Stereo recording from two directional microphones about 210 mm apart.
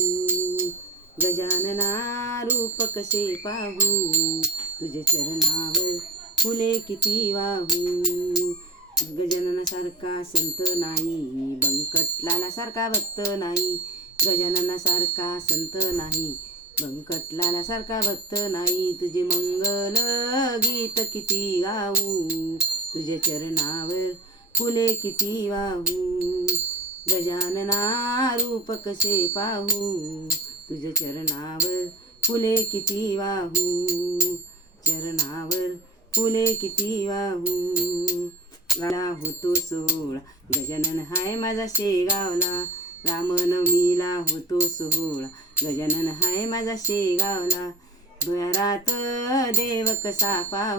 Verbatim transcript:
गजानना रूप कसे पाहू, तुझे चरणावर फुले किती वाहू. गजाननासारखा संत नाही, बंकटलालासारखा भक्त नाही. गजाननासारखा संत नाही, बंकटलालासारखा भक्त नाही. तुझे मंगल गीत किती गाऊ, तुझे चरणावर फुले किती वाहू. गजानना रूप कसे पाहू, तुझे चरणावर फुले किती वाहू. चरणावर फुले किती वाहू. लाला होतो सोहळा, गजानन हाय माझा शेगावला. रामनवमीला होतो सोहळा, गजानन हाय माझा शेगावला. भुयारात देव कसा पाहू,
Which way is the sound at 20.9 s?
15° left (ahead or behind).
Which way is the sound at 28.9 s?
20° left (ahead or behind).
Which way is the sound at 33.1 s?
20° left (ahead or behind).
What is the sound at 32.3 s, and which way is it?
Bicycle bell, 15° left (ahead or behind).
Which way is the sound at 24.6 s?
15° left (ahead or behind).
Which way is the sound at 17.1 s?
15° left (ahead or behind).